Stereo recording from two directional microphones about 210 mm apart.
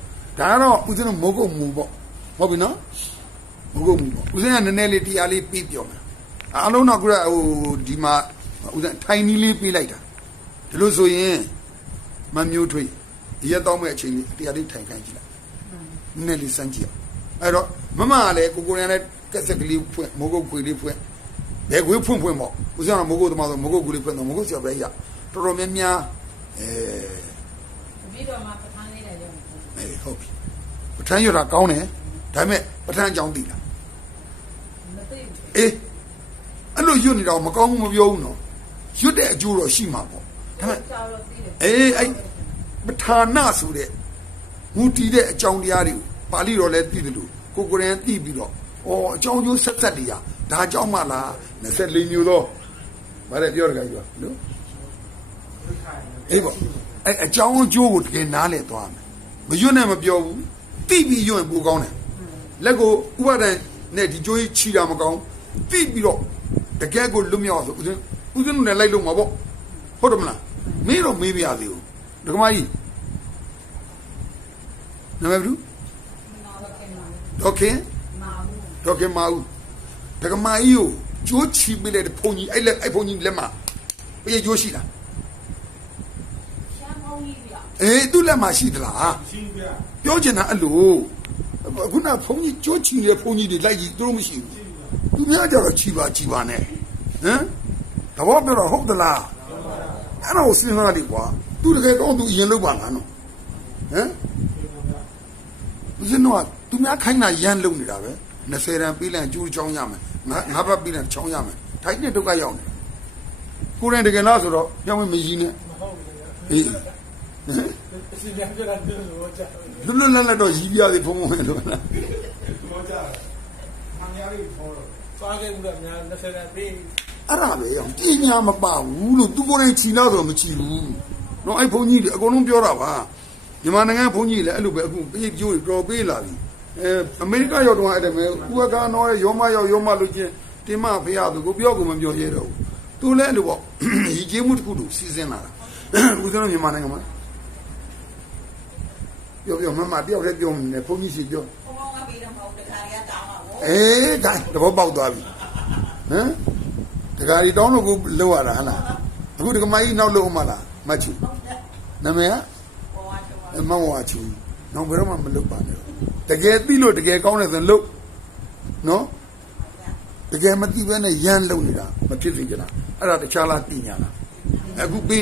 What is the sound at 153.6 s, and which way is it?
A man's voice, 15° right (ahead or behind).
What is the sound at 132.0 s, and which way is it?
A man's voice, centre (ahead or behind).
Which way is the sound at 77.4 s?
Centre (ahead or behind).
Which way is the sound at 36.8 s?
Centre (ahead or behind).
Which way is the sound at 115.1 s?
25° left (ahead or behind).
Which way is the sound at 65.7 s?
Centre (ahead or behind).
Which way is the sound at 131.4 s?
10° right (ahead or behind).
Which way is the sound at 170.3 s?
15° right (ahead or behind).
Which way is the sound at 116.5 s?
20° left (ahead or behind).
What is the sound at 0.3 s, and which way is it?
Speech, 10° right (ahead or behind).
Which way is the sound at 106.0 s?
Centre (ahead or behind).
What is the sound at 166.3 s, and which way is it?
A man's voice, 15° right (ahead or behind).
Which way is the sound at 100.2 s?
15° right (ahead or behind).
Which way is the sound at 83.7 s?
20° left (ahead or behind).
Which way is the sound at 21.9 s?
Centre (ahead or behind).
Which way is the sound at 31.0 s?
5° left (ahead or behind).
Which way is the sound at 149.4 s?
15° right (ahead or behind).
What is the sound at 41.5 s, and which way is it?
A man's voice, centre (ahead or behind).